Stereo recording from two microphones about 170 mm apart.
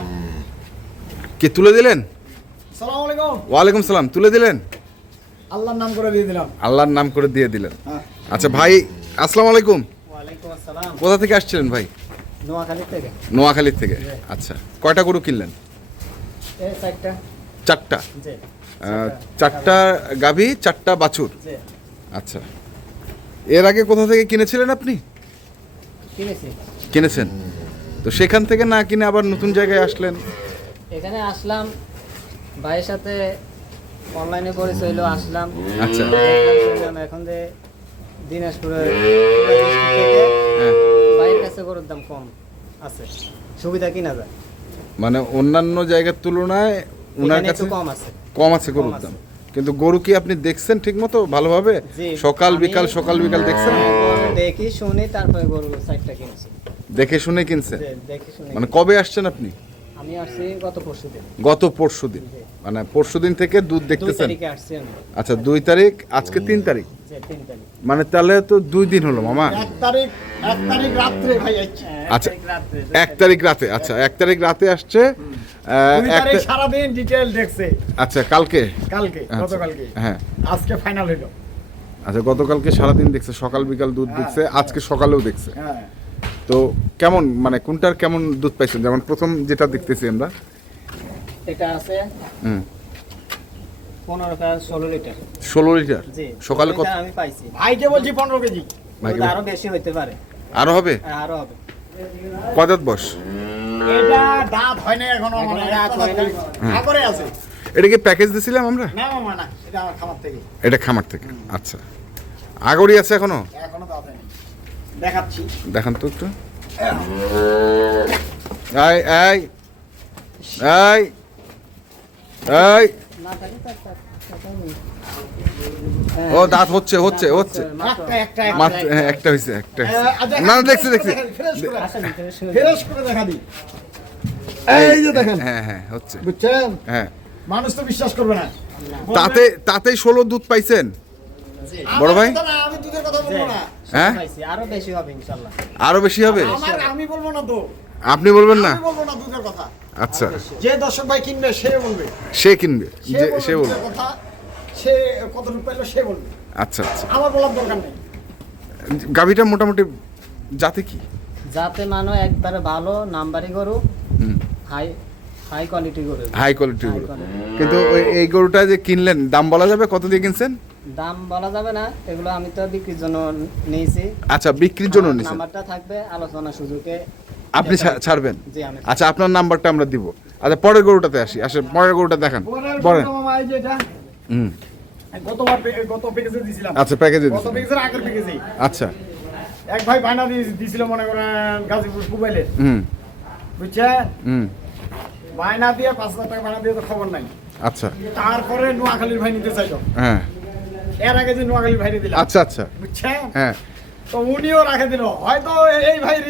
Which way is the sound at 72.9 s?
Centre (ahead or behind).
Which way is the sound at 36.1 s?
30° left (ahead or behind).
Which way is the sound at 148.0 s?
Centre (ahead or behind).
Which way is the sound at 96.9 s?
15° right (ahead or behind).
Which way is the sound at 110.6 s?
Centre (ahead or behind).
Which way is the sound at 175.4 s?
25° right (ahead or behind).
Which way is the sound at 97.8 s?
25° right (ahead or behind).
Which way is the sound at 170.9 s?
25° right (ahead or behind).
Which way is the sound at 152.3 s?
Centre (ahead or behind).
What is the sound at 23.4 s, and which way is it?
A man's voice, centre (ahead or behind).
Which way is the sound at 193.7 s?
15° left (ahead or behind).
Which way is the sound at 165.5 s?
25° right (ahead or behind).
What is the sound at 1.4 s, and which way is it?
Speech, centre (ahead or behind).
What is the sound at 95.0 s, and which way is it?
Speech, 5° left (ahead or behind).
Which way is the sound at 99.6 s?
15° right (ahead or behind).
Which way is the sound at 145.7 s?
Centre (ahead or behind).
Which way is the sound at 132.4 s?
45° left (ahead or behind).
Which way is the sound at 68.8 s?
10° right (ahead or behind).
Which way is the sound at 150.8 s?
30° right (ahead or behind).